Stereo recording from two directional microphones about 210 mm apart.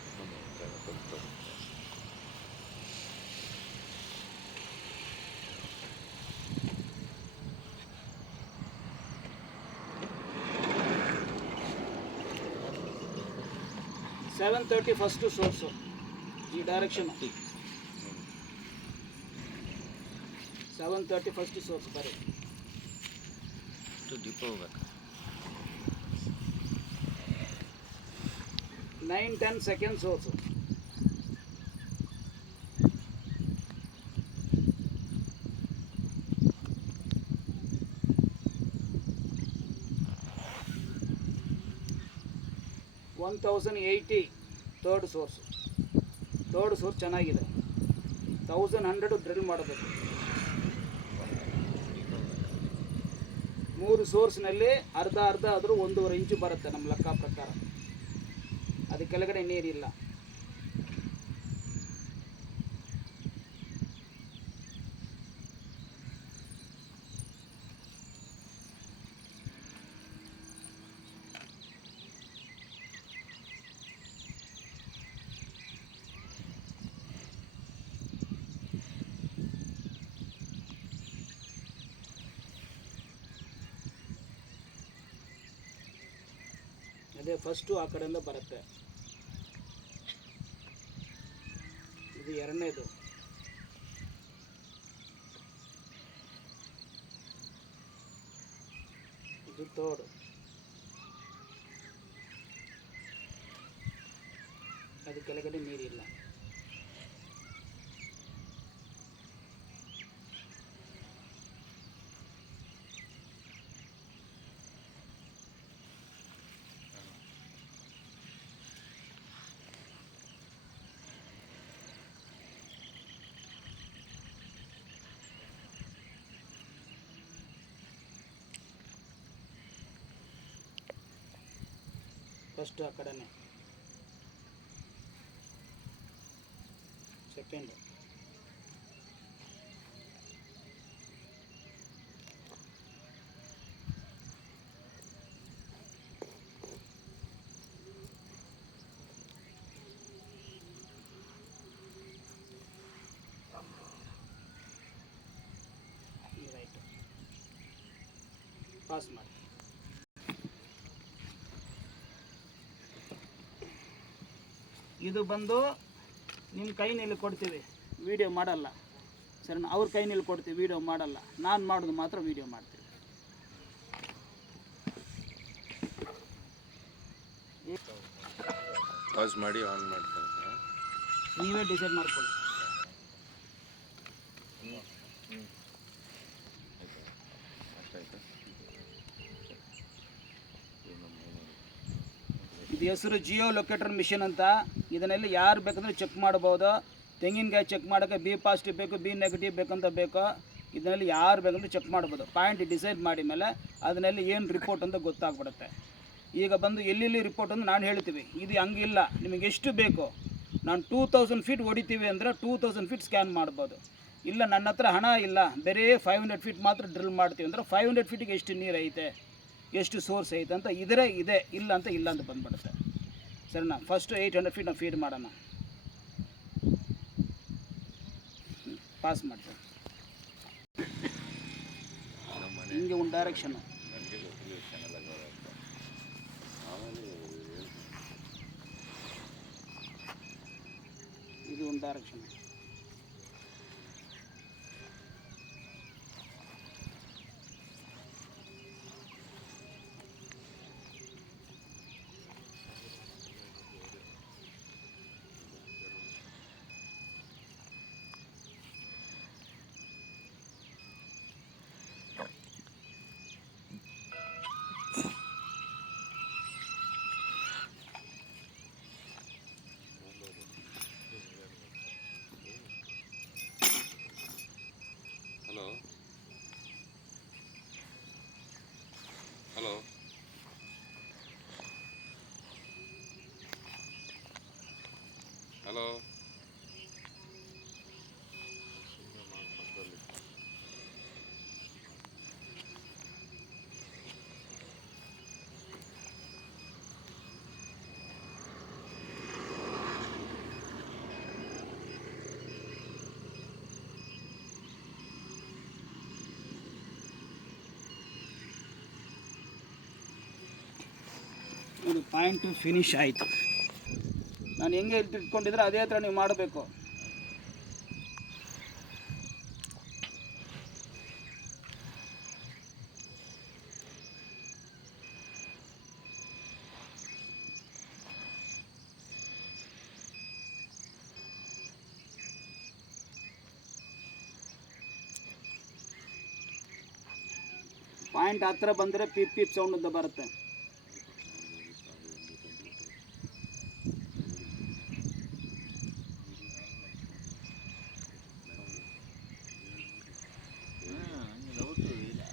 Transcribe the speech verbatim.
Momento costante. seven thirty first source ఈ direction seven thirty first source करे तो depot होगा nine ten second source one thousand eighty third source third source ಚೆನ್ನಾಗಿದೆ one thousand one hundred drill ಮಾಡಬೇಕು ಮೂರು ಸೋರ್ಸ್ನಲ್ಲಿ ಅರ್ಧ ಅರ್ಧ ಆದರೂ ಒಂದೂವರೆ ಇಂಚು ಬರುತ್ತೆ ನಮ್ಮ ಲೆಕ್ಕ ಪ್ರಕಾರ ಅದು ಕೆಳಗಡೆ ನೀರಿಲ್ಲ ಅದೇ ಫಸ್ಟು ಆ ಕಡೆಯಿಂದ ಬರುತ್ತೆ ಇದು ಎರಡನೇದು ಇದು ಥರ್ಡ್ ಅದು ಕೆಳಗಡೆ ನೀರಿಲ್ಲ ಫಸ್ಟ್ ಆ ಕಡೆನೇ ಸೆಕೆಂಡ್ ರೈಟ್ ಪಾಸ್ ಮಾಡಿ ಇದು ಬಂದು ನಿಮ್ಮ ಕೈನಲ್ಲಿ ಕೊಡ್ತೀವಿ ವಿಡಿಯೋ ಮಾಡಲ್ಲ ಸರಿ ಅವ್ರ ಕೈನಲ್ಲಿ ಕೊಡ್ತೀವಿ ವಿಡಿಯೋ ಮಾಡಲ್ಲ ನಾನು ಮಾಡೋದು ಮಾತ್ರ ವಿಡಿಯೋ ಮಾಡ್ತೀವಿ ಪಾಸ್ ಮಾಡಿ ಆನ್ ಮಾಡ್ತೀನಿ. ನೀವೇ ಡಿಸೈಡ್ ಮಾಡ್ಕೊಳ್ಳಿ. ಹ್ಞೂ ಹ್ಞೂ ಅಷ್ಟಾಯ್ತು. ಇದು ಹೆಸರು ಜಿಯೋ ಲೊಕೇಟರ್ ಮಿಷನ್ ಅಂತ. ಇದನ್ನೆಲ್ಲ ಯಾರು ಬೇಕಂದ್ರೆ ಚೆಕ್ ಮಾಡ್ಬೋದು. ತೆಂಗಿನಕಾಯಿ ಚೆಕ್ ಮಾಡೋಕ್ಕೆ ಬಿ ಪಾಸಿಟಿವ್ ಬೇಕು, ಬಿ ನೆಗೆಟಿವ್ ಬೇಕಂತ ಬೇಕು. ಇದನ್ನೆಲ್ಲ ಯಾರು ಬೇಕಂದ್ರೆ ಚೆಕ್ ಮಾಡ್ಬೋದು. ಪಾಯಿಂಟ್ ಡಿಸೈಡ್ ಮಾಡಿ ಮೇಲೆ ಅದನ್ನೆಲ್ಲ ಏನು ರಿಪೋರ್ಟ್ ಅಂತ ಗೊತ್ತಾಗ್ಬಿಡುತ್ತೆ. ಈಗ ಬಂದು ಎಲ್ಲೆಲ್ಲಿ ರಿಪೋರ್ಟ್ ಅಂತ ನಾನು ಹೇಳ್ತೀವಿ. ಇದು ಹಂಗಿಲ್ಲ, ನಿಮಗೆ ಎಷ್ಟು ಬೇಕು. ನಾನು ಟೂ ತೌಸಂಡ್ ಫೀಟ್ ಹೊಡಿತೀವಿ ಅಂದರೆ ಟೂ ತೌಸಂಡ್ ಫೀಟ್ ಸ್ಕ್ಯಾನ್ ಮಾಡ್ಬೋದು. ಇಲ್ಲ ನನ್ನ ಹತ್ರ ಹಣ ಇಲ್ಲ, ಬೇರೆ ಫೈವ್ ಹಂಡ್ರೆಡ್ ಫೀಟ್ ಮಾತ್ರ ಡ್ರಿಲ್ ಮಾಡ್ತೀವಿ ಅಂದರೆ ಫೈವ್ ಹಂಡ್ರೆಡ್ ಫೀಟಿಗೆ ಎಷ್ಟು ನೀರು ಐತೆ, ಎಷ್ಟು ಸೋರ್ಸ್ ಐತೆ ಅಂತ ಇದರೇ ಇದೆ, ಇಲ್ಲ ಅಂತ ಇಲ್ಲ ಅಂತ ಬಂದುಬಿಡುತ್ತೆ. ಸರಿನಾ? ಫಸ್ಟು ಏಯ್ಟ್ ಹಂಡ್ರೆಡ್ ಫೀಟ್ ನಾವು ಫೀಡ್ ಮಾಡೋಣ. ಪಾಸ್ ಮಾಡ್ತೀವಿ. ಹಿಂಗೆ ಒಂದು ಡೈರೆಕ್ಷನ್ ಇದು ಒಂದು ಡೈರೆಕ್ಷನ್. ಹಲೋ ಹಲೋ ಇದು ಪಾಯಿಂಟು ಫಿನಿಶ್ ಆಯಿತು. ನಾನು ಹೆಂಗೆ ಇಟ್ಕೊಂಡಿದ್ರೆ ಅದೇ ಥರ ನೀವು ಮಾಡಬೇಕು. ಪಾಯಿಂಟ್ ಹತ್ರ ಬಂದರೆ ಪಿಪ್ ಪಿಪ್ ಸೌಂಡ್ ಅಂತ ಬರುತ್ತೆ.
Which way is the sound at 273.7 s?
Centre (ahead or behind).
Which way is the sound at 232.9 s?
15° left (ahead or behind).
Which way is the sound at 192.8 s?
15° left (ahead or behind).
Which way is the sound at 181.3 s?
20° left (ahead or behind).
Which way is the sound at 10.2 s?
15° right (ahead or behind).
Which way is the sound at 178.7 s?
45° right (ahead or behind).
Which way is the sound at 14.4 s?
20° left (ahead or behind).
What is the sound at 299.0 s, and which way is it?
Vehicle, 5° left (ahead or behind).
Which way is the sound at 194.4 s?
45° left (ahead or behind).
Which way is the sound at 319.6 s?
Centre (ahead or behind).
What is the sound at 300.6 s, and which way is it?
Vehicle, 30° right (ahead or behind).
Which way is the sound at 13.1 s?
20° right (ahead or behind).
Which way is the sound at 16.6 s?
20° left (ahead or behind).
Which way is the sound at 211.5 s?
45° left (ahead or behind).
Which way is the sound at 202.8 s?
50° left (ahead or behind).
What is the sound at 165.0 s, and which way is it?
Speech, 15° left (ahead or behind).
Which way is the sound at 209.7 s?
50° left (ahead or behind).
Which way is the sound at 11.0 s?
35° right (ahead or behind).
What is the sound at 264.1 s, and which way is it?
Music, 35° left (ahead or behind).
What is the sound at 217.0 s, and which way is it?
Speech, 50° left (ahead or behind).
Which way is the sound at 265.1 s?
35° left (ahead or behind).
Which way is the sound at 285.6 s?
35° left (ahead or behind).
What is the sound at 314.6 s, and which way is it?
Speech, 15° left (ahead or behind).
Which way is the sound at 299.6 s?
15° right (ahead or behind).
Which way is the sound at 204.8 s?
45° left (ahead or behind).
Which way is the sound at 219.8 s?
15° left (ahead or behind).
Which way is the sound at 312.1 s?
25° left (ahead or behind).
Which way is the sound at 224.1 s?
45° left (ahead or behind).